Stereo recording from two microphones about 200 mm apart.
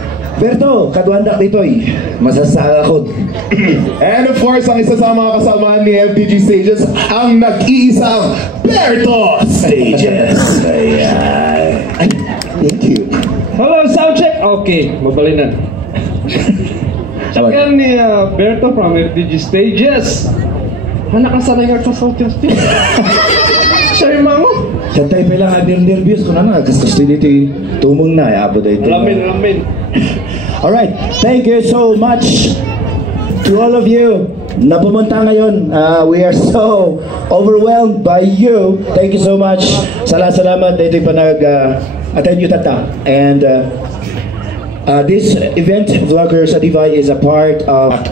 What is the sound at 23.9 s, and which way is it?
A man's voice, 50° right (ahead or behind).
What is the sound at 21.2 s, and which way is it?
A man's voice, 45° right (ahead or behind).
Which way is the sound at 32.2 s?
40° right (ahead or behind).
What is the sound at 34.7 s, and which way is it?
A man's voice, 30° right (ahead or behind).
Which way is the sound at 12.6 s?
45° left (ahead or behind).